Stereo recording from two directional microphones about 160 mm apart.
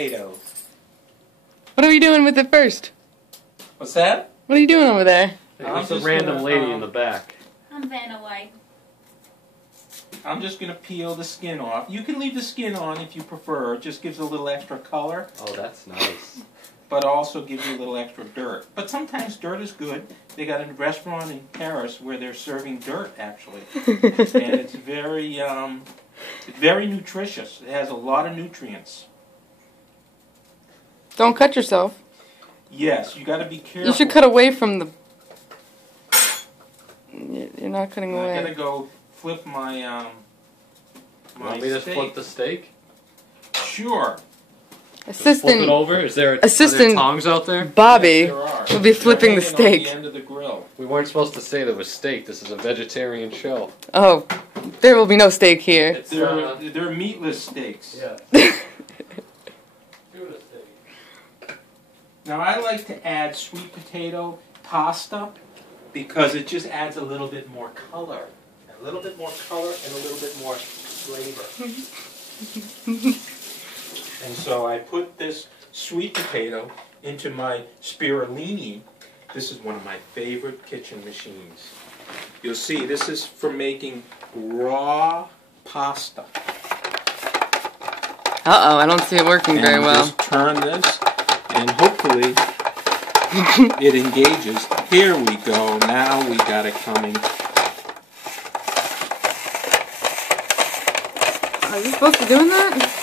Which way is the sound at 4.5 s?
45° right (ahead or behind).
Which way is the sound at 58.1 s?
10° left (ahead or behind).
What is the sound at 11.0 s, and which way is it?
Speech, 5° right (ahead or behind).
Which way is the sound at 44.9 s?
10° left (ahead or behind).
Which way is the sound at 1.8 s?
40° right (ahead or behind).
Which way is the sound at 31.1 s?
5° left (ahead or behind).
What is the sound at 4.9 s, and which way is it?
Speech, 20° right (ahead or behind).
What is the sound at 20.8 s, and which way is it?
Speech, 5° left (ahead or behind).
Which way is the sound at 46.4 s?
Centre (ahead or behind).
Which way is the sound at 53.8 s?
15° left (ahead or behind).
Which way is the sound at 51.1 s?
15° right (ahead or behind).